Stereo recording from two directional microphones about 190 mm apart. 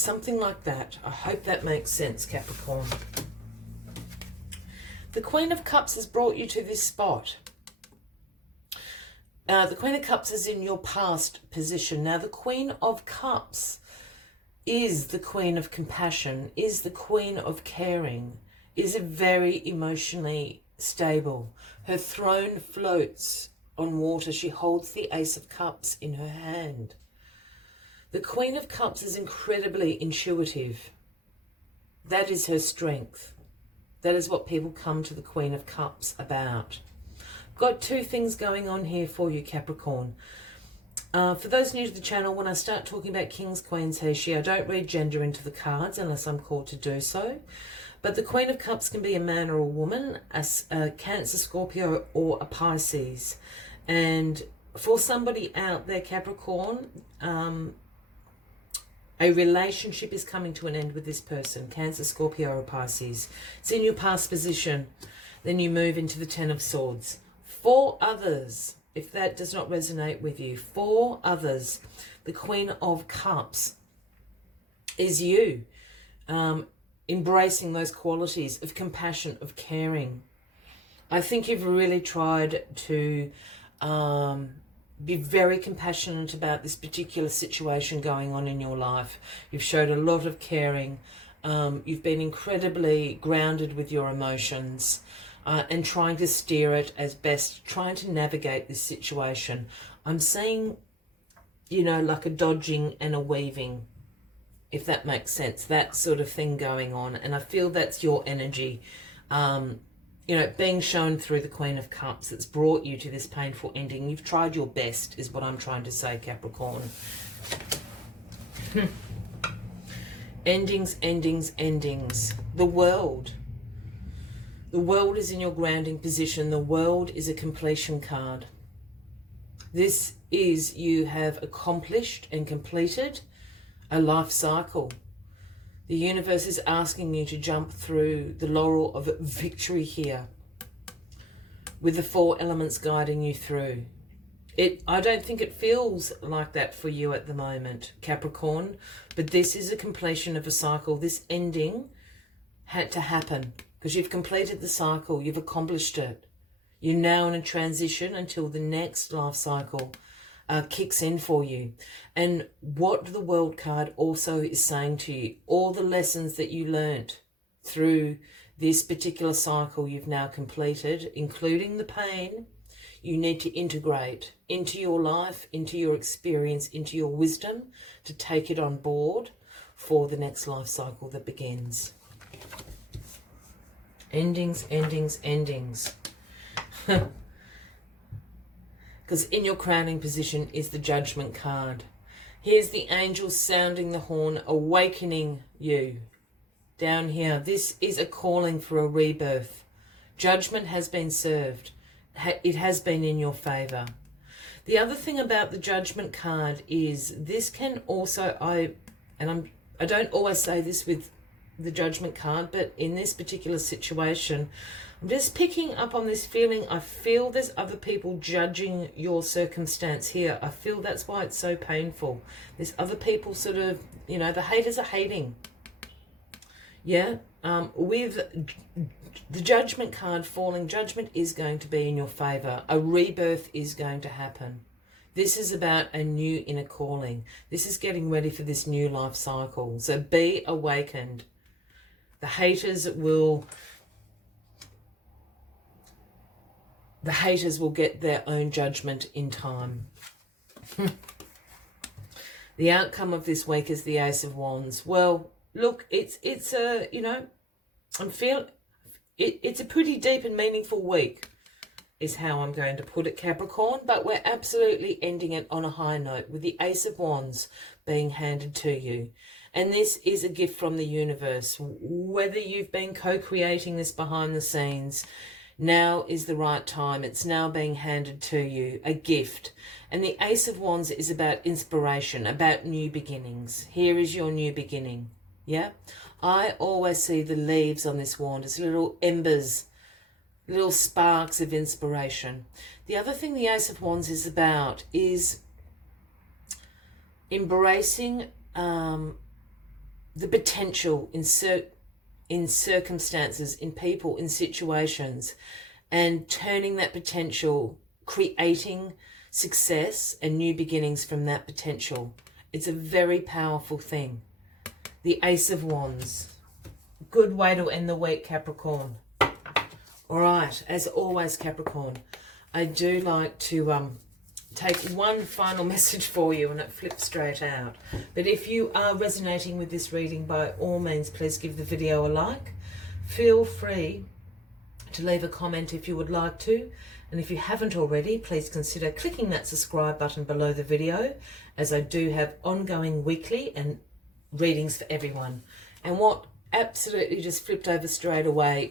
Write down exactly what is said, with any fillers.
Something like that. I hope that makes sense, Capricorn. The Queen of Cups has brought you to this spot. Uh, the Queen of Cups is in your past position. Now, the Queen of Cups is the Queen of Compassion, is the Queen of Caring, is very emotionally stable. Her throne floats on water. She holds the Ace of Cups in her hand. The Queen of Cups is incredibly intuitive. That is her strength. That is what people come to the Queen of Cups about. Got two things going on here for you, Capricorn. Uh, for those new to the channel, when I start talking about Kings, Queens, he, she, I don't read gender into the cards unless I'm called to do so. But the Queen of Cups can be a man or a woman, a, a Cancer, Scorpio, or a Pisces. And for somebody out there, Capricorn, um, a relationship is coming to an end with this person, Cancer, Scorpio, or Pisces. It's in your past position. Then you move into the Ten of Swords. For others, if that does not resonate with you, for others, the Queen of Cups is you, um, embracing those qualities of compassion, of caring. I think you've really tried to um, be very compassionate about this particular situation going on in your life. You've showed a lot of caring. Um, you've been incredibly grounded with your emotions. Uh, and trying to steer it as best, trying to navigate this situation. I'm seeing, you know, like a dodging and a weaving, if that makes sense, that sort of thing going on. And I feel that's your energy, um, you know, being shown through the Queen of Cups that's brought you to this painful ending. You've tried your best, is what I'm trying to say, Capricorn. Endings, endings, endings. The World. The World is in your grounding position. The World is a completion card. This is you have accomplished and completed a life cycle. The universe is asking you to jump through the laurel of victory here with the four elements guiding you through. It, I don't think it feels like that for you at the moment, Capricorn, but this is a completion of a cycle. This ending had to happen. Because you've completed the cycle, you've accomplished it. You're now in a transition until the next life cycle uh, kicks in for you. And what the World card also is saying to you, all the lessons that you learnt through this particular cycle you've now completed, including the pain, you need to integrate into your life, into your experience, into your wisdom, to take it on board for the next life cycle that begins. Endings, endings, endings. Because in your crowning position is the Judgment card. Here's the angels sounding the horn, awakening you. Down here, this is a calling for a rebirth. Judgment has been served. It has been in your favour. The other thing about the Judgment card is this can also, I, and I'm, I don't always say this with the Judgment card, but in this particular situation, I'm just picking up on this feeling. I feel there's other people judging your circumstance here. I feel that's why it's so painful. There's other people sort of, you know, the haters are hating. Yeah, um, with the Judgment card falling, judgment is going to be in your favour. A rebirth is going to happen. This is about a new inner calling. This is getting ready for this new life cycle. So be awakened. The haters will, the haters will get their own judgment in time. The outcome of this week is the Ace of Wands. Well, look, it's it's a, you know, I'm feel it, it's a pretty deep and meaningful week, is how I'm going to put it, Capricorn. But we're absolutely ending it on a high note with the Ace of Wands being handed to you. And this is a gift from the universe. Whether you've been co-creating this behind the scenes, now is the right time. It's now being handed to you, a gift. And the Ace of Wands is about inspiration, about new beginnings. Here is your new beginning. Yeah, I always see the leaves on this wand as little embers, little sparks of inspiration. The other thing the Ace of Wands is about is embracing um, the potential in, cir in circumstances, in people, in situations, and turning that potential, creating success and new beginnings from that potential. It's a very powerful thing. The Ace of Wands. Good way to end the week, Capricorn. All right, as always, Capricorn, I do like to um, take one final message for you and it flips straight out. But if you are resonating with this reading, by all means, please give the video a like. Feel free to leave a comment if you would like to. And if you haven't already, please consider clicking that subscribe button below the video, as I do have ongoing weekly and readings for everyone. And what absolutely just flipped over straight away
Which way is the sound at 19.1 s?
30° right (ahead or behind).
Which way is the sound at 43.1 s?
30° right (ahead or behind).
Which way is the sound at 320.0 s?
40° right (ahead or behind).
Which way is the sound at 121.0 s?
30° right (ahead or behind).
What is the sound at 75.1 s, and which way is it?
Speech, 30° right (ahead or behind).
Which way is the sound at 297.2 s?
30° right (ahead or behind).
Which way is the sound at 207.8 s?
30° right (ahead or behind).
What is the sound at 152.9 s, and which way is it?
Speech, 35° right (ahead or behind).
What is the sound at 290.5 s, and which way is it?
Speech, 35° right (ahead or behind).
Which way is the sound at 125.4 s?
30° right (ahead or behind).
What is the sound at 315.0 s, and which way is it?
Speech, 30° right (ahead or behind).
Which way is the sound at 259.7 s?
30° right (ahead or behind).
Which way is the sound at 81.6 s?
30° right (ahead or behind).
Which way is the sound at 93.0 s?
30° right (ahead or behind).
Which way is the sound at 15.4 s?
30° right (ahead or behind).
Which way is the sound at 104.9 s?
30° right (ahead or behind).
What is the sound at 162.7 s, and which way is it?
Speech, 30° right (ahead or behind).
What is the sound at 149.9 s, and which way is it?
Speech, 30° right (ahead or behind).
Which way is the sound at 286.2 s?
30° right (ahead or behind).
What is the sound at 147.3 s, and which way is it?
Speech, 30° right (ahead or behind).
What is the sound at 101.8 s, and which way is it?
Speech, 25° right (ahead or behind).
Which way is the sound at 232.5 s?
30° right (ahead or behind).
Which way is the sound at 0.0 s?
30° right (ahead or behind).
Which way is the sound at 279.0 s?
30° right (ahead or behind).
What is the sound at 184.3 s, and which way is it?
Speech, 30° right (ahead or behind).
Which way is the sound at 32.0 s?
30° right (ahead or behind).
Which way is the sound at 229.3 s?
30° right (ahead or behind).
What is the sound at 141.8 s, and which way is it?
Speech, 30° right (ahead or behind).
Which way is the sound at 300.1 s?
30° right (ahead or behind).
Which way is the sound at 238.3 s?
30° right (ahead or behind).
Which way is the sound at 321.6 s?
Centre (ahead or behind).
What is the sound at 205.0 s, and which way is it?
Speech, 30° right (ahead or behind).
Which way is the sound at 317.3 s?
35° right (ahead or behind).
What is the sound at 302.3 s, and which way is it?
Speech, 30° right (ahead or behind).